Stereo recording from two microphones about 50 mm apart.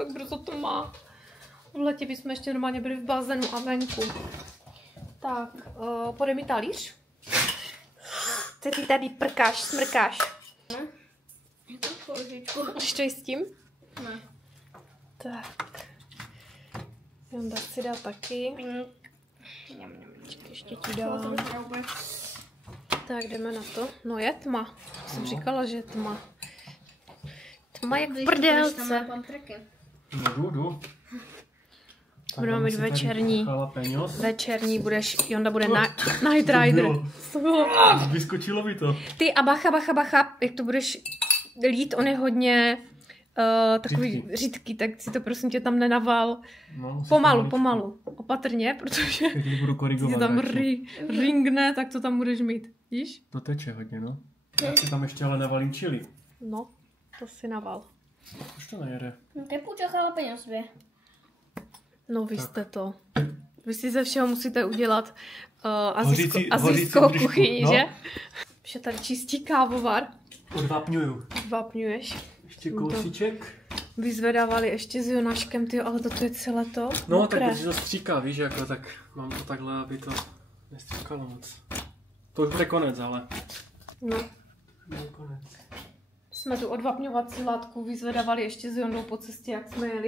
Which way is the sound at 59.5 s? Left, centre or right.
Right.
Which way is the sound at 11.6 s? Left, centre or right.
Right.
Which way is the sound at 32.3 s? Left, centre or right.
Centre.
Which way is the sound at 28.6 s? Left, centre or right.
Centre.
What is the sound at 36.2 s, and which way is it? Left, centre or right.
A woman's voice, centre.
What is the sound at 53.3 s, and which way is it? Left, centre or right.
Speech, left.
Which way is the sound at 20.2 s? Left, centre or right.
Centre.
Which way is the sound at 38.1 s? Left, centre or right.
Left.